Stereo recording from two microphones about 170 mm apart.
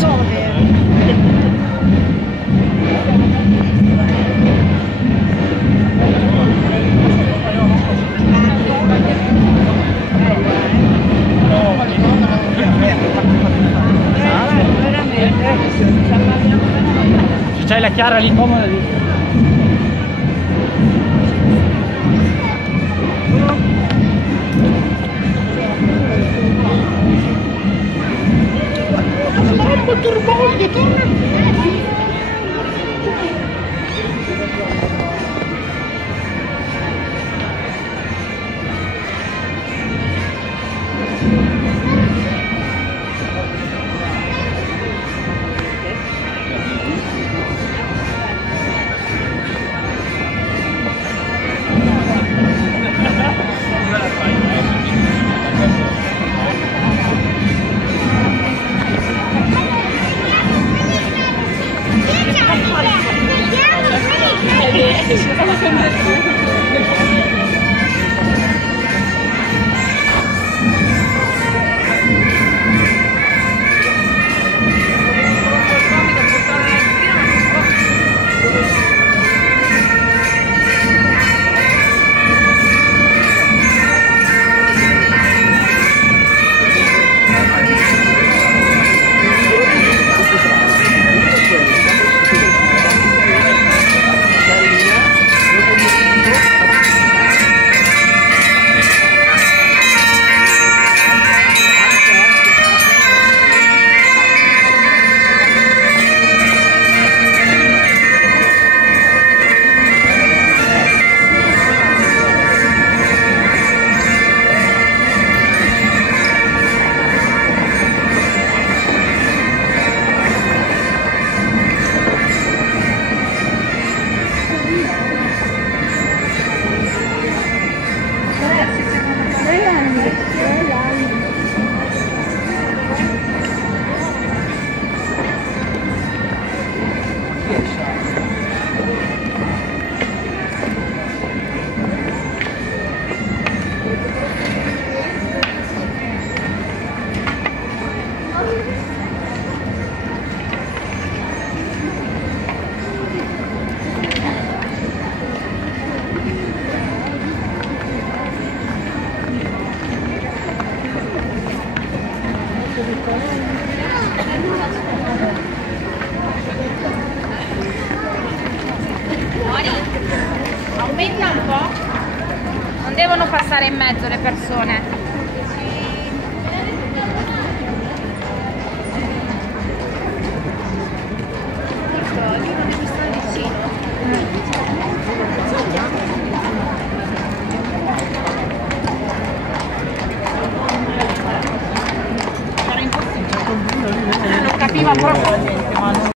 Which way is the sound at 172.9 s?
10° left (ahead or behind).